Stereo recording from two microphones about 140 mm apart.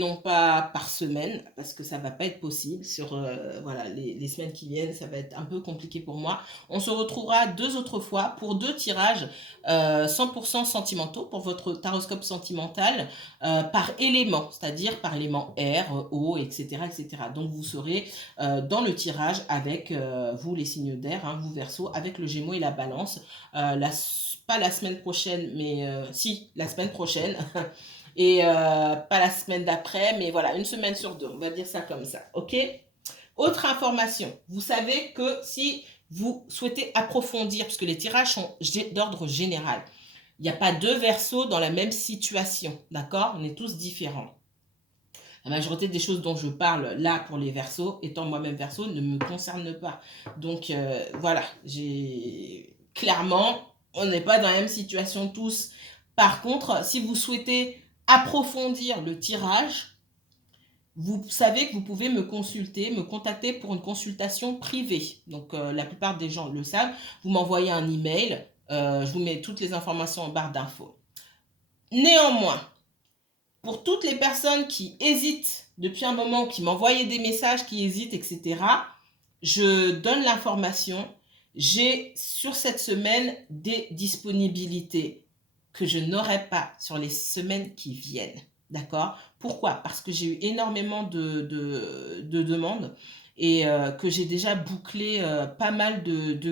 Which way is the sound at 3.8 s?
45° right (ahead or behind).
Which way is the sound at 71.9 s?
40° right (ahead or behind).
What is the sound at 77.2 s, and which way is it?
Speech, 45° right (ahead or behind).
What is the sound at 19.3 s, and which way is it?
Speech, 35° right (ahead or behind).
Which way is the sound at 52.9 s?
40° right (ahead or behind).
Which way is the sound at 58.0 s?
35° right (ahead or behind).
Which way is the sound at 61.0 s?
40° right (ahead or behind).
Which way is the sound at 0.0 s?
40° right (ahead or behind).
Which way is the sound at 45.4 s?
45° right (ahead or behind).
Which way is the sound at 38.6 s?
50° right (ahead or behind).